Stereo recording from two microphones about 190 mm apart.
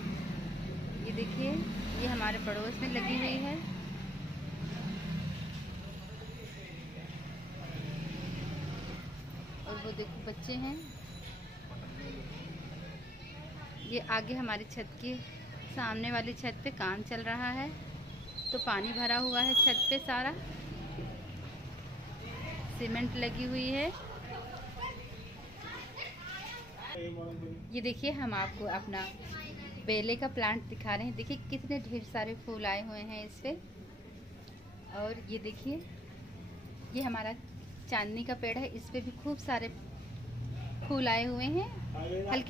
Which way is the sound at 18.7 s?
5° left (ahead or behind).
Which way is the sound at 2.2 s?
10° left (ahead or behind).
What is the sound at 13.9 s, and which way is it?
A woman's voice, 15° left (ahead or behind).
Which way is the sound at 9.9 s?
25° left (ahead or behind).